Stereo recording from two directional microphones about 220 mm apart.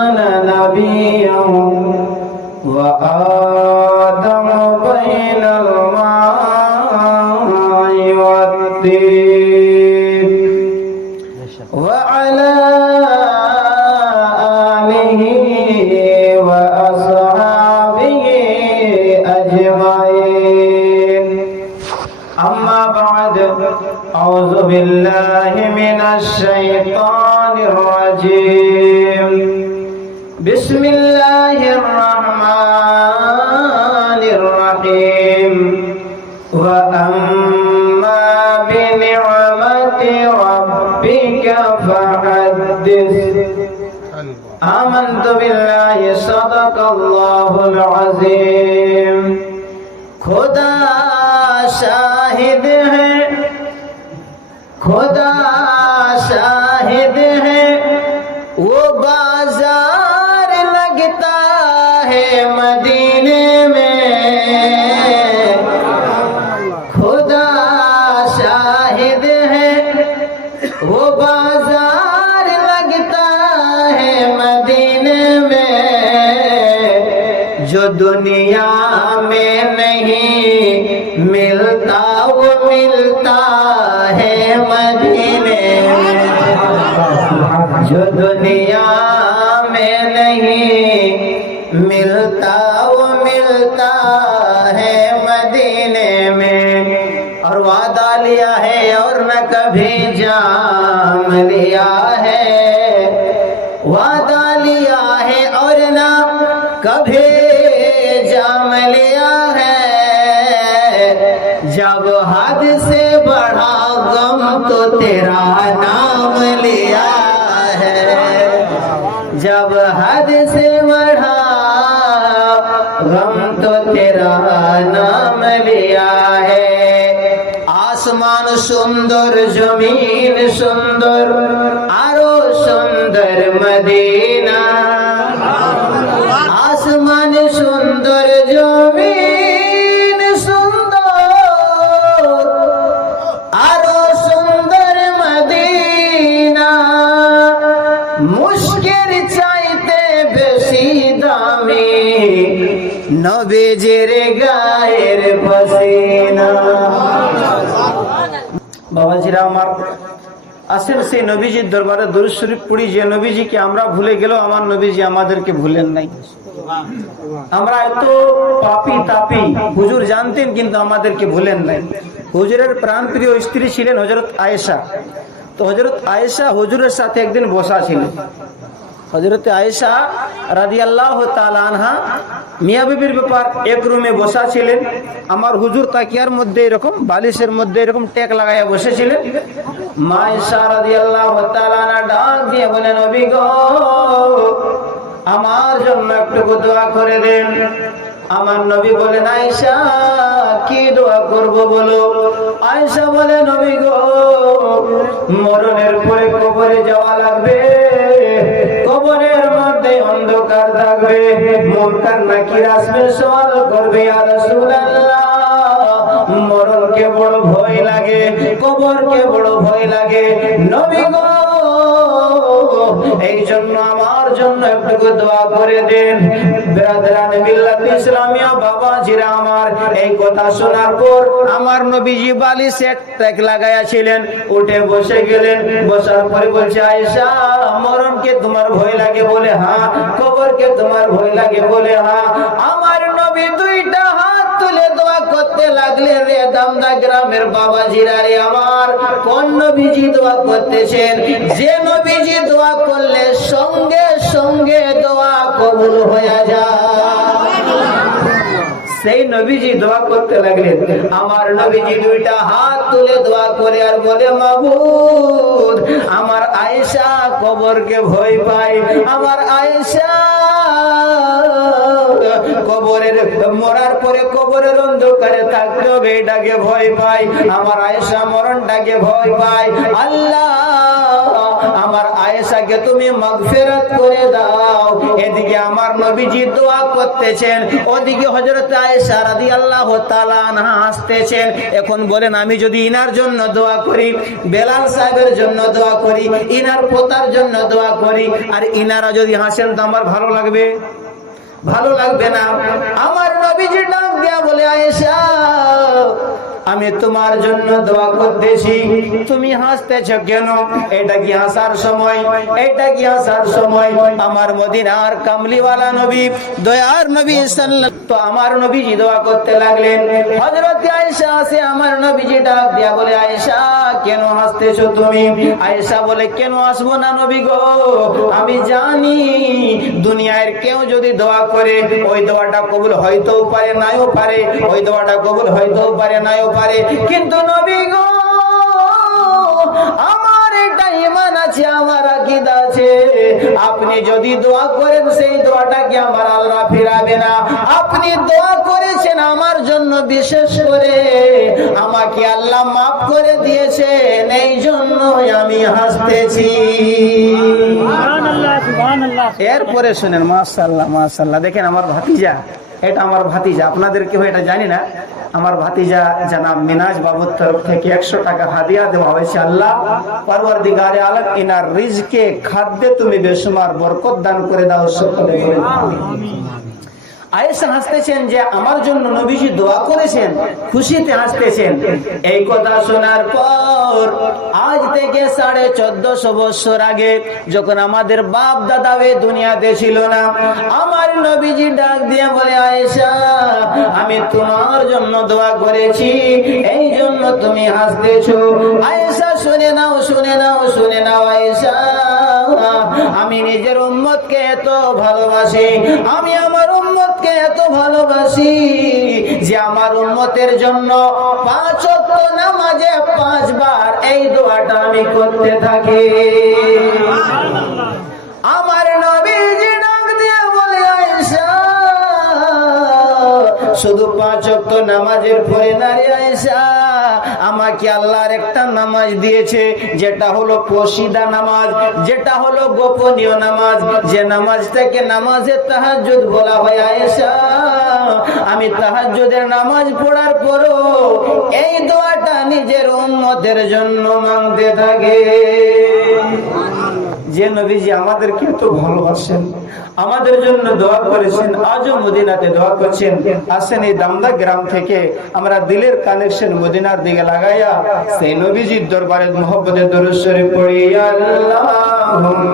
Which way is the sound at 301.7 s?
55° left (ahead or behind).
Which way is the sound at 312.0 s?
55° left (ahead or behind).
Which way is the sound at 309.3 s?
55° left (ahead or behind).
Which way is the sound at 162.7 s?
60° left (ahead or behind).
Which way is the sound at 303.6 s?
60° left (ahead or behind).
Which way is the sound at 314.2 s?
55° left (ahead or behind).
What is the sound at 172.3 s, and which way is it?
Speech, 55° left (ahead or behind).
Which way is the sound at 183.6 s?
60° left (ahead or behind).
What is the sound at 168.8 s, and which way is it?
Speech, 55° left (ahead or behind).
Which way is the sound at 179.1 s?
60° left (ahead or behind).